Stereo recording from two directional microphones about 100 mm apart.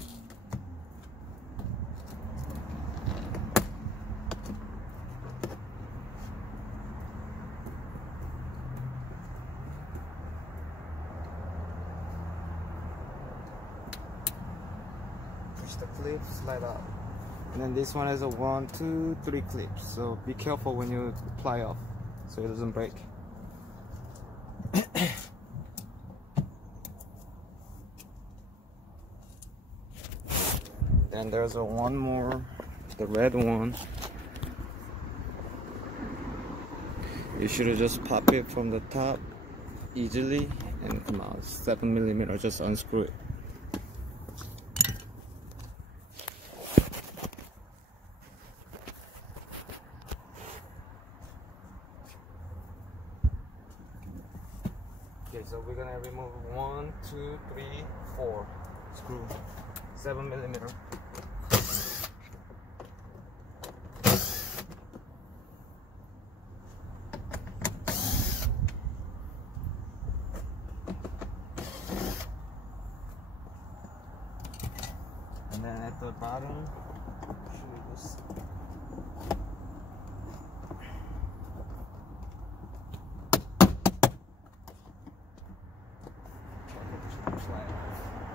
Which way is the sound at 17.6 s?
30° right (ahead or behind).